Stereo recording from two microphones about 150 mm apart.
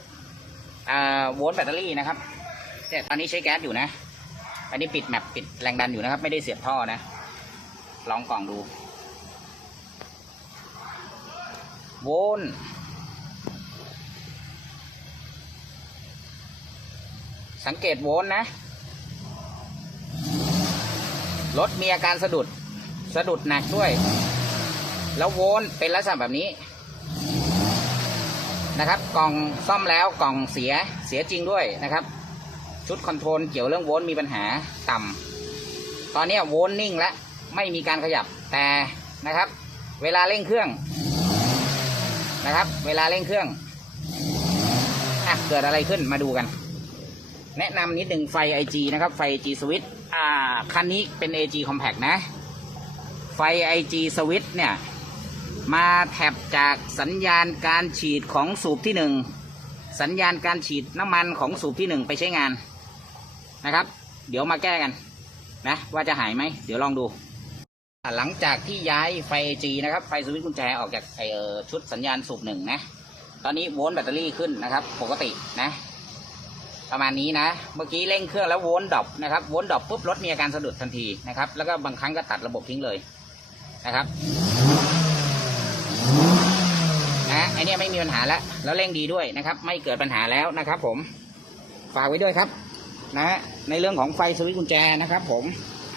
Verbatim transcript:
โวลต์แบตเตอรี่นะครับเนี่ยตอนนี้ใช้แก๊สอยู่นะอันนี้ปิดแมปปิดแรงดันอยู่นะครับไม่ได้เสียบท่อนะลองกล่องดูโวลต์สังเกตโวลต์นะรถมีอาการสะดุดสะดุดหนักด้วยแล้วโวลต์เป็นลักษณะแบบนี้นะครับกล่องซ่อมแล้วกล่องเสียเสียจริงด้วยนะครับชุดคอนโทรลเกี่ยวเรื่องโวลต์มีปัญหาต่ำตอนนี้โวลต์นิ่งแล้วไม่มีการขยับแต่นะครับเวลาเร่งเครื่องนะครับเวลาเร่งเครื่องอ่ะเกิดอะไรขึ้นมาดูกันแนะนำนิดหนึ่งไฟ ไอ จี นะครับไฟ ไอ จี Switch อ่าคันนี้เป็น เอ จี Compact นะไฟ ไอ จี Switch เนี่ยมาแถบจากสัญญาณการฉีดของสูบที่หนึ่งสัญญาณการฉีดน้ำมันของสูบที่หนึ่งไปใช้งานนะครับเดี๋ยวมาแก้กันนะว่าจะหายไหมเดี๋ยวลองดูหลังจากที่ย้ายไฟ ไอ จี นะครับไฟสวิตช์กุญแจออกจากไอชุดสัญญาณสูบหนึ่งนะตอนนี้โวลต์แบตเตอรี่ขึ้นนะครับปกตินะประมาณนี้นะเมื่อกี้เร่งเครื่องแล้วโวลต์ดรอปนะครับโวลต์ดรอปปุ๊บรถมีอาการสะดุดทันทีนะครับแล้วก็บางครั้งก็ตัดระบบทิ้งเลยนะครับนะไอเนี้ยไม่มีปัญหาแล้วแล้วเร่งดีด้วยนะครับไม่เกิดปัญหาแล้วนะครับผมฝากไว้ด้วยครับนะในเรื่องของไฟสวิตช์กุญแจนะครับผม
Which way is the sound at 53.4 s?
5° right (ahead or behind).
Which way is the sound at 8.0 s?
Centre (ahead or behind).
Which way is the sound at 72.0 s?
Centre (ahead or behind).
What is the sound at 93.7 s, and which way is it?
Speech, 5° right (ahead or behind).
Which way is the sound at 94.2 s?
20° right (ahead or behind).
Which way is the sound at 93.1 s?
15° right (ahead or behind).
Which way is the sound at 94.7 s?
40° right (ahead or behind).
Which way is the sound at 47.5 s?
10° right (ahead or behind).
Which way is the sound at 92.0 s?
30° right (ahead or behind).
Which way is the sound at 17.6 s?
Centre (ahead or behind).